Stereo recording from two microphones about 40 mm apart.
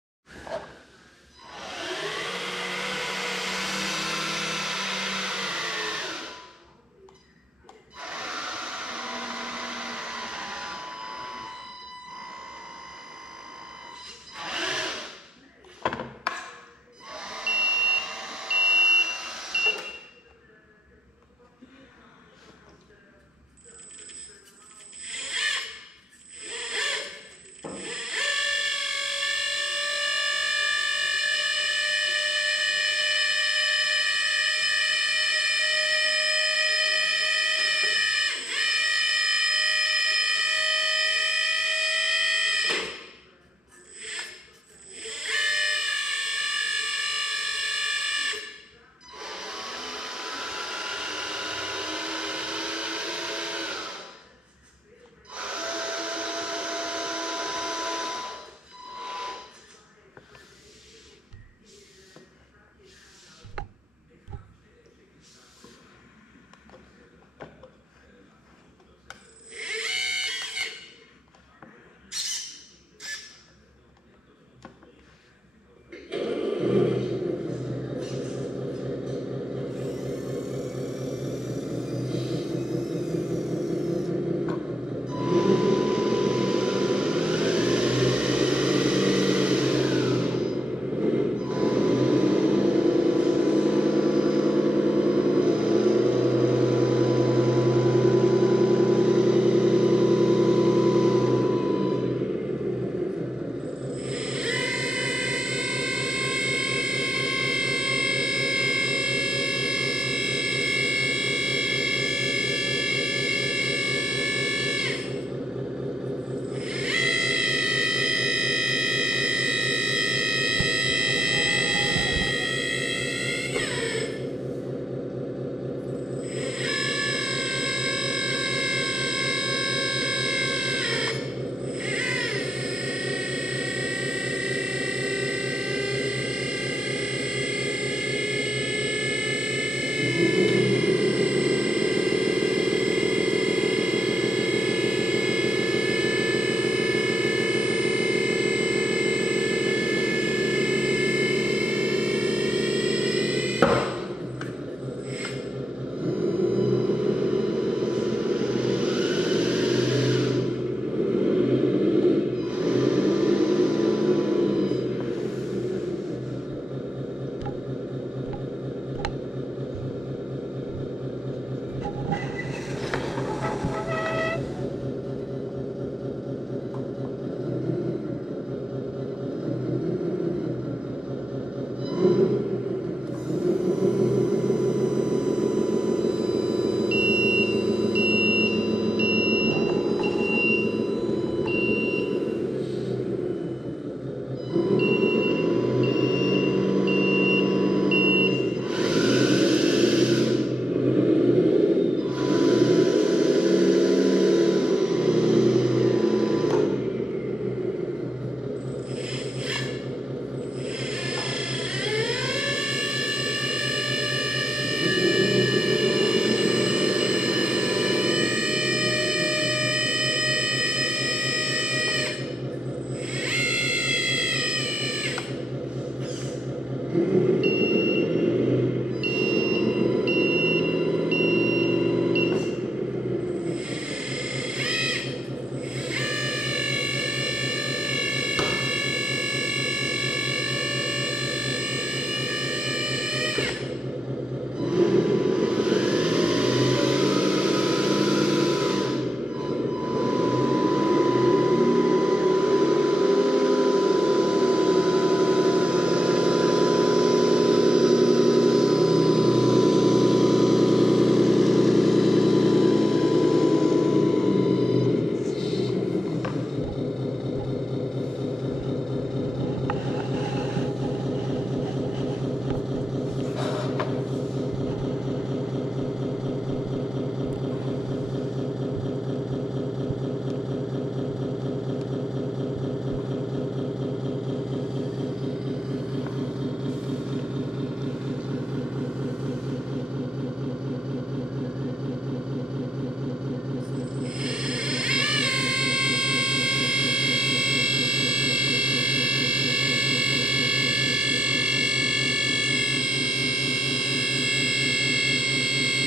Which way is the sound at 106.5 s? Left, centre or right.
Right.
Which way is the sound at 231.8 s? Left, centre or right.
Right.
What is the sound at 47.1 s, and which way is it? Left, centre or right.
Fire alarm, centre.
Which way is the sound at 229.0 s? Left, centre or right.
Right.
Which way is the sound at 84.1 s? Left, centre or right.
Right.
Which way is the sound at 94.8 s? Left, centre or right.
Right.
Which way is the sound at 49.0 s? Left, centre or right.
Centre.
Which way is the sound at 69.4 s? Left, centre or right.
Right.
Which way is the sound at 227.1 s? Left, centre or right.
Right.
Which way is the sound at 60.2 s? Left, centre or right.
Centre.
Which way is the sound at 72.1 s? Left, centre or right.
Centre.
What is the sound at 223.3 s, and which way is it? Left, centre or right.
Music, right.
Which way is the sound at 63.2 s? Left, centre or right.
Centre.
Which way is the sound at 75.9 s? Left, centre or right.
Right.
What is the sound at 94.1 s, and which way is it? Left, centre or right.
Gong, right.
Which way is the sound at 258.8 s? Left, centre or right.
Centre.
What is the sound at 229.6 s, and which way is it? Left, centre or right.
Vehicle, centre.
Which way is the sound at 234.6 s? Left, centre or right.
Right.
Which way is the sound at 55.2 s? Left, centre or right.
Right.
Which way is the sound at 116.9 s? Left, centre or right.
Centre.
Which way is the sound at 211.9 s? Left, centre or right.
Right.